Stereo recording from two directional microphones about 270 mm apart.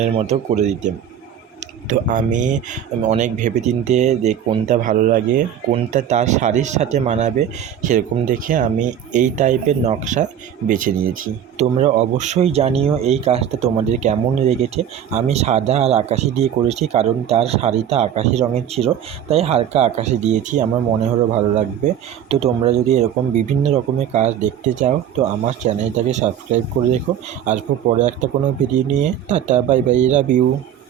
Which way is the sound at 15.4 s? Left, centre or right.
Right.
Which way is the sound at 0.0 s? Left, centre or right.
Right.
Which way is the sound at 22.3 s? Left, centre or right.
Right.